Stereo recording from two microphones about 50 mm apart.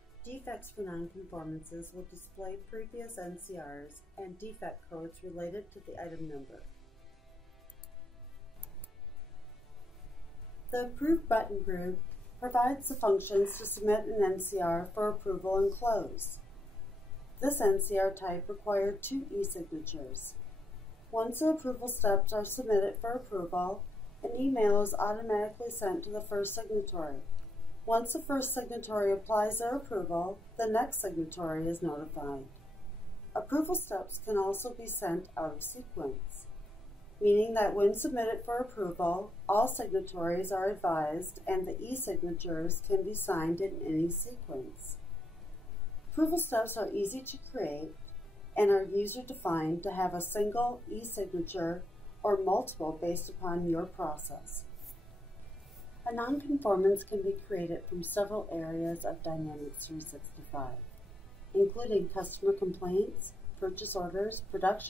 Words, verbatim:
Defects for nonconformances will display previous N C Rs and defect codes related to the item number. The Approve button group provides the functions to submit an N C R for approval and close. This N C R type required two e-signatures. Once the approval steps are submitted for approval, an email is automatically sent to the first signatory. Once the first signatory applies their approval, the next signatory is notified. Approval steps can also be sent out of sequence, meaning that when submitted for approval, all signatories are advised and the e-signatures can be signed in any sequence. Approval steps are easy to create and are user-defined to have a single e-signature or multiple based upon your process. A nonconformance can be created from several areas of Dynamics three sixty-five, including customer complaints, purchase orders, production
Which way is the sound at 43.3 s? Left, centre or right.
Left.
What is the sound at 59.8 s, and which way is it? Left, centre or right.
A woman's voice, left.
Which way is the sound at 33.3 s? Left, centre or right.
Left.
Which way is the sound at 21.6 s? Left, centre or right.
Left.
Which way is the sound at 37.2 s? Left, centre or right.
Left.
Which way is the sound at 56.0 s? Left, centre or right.
Left.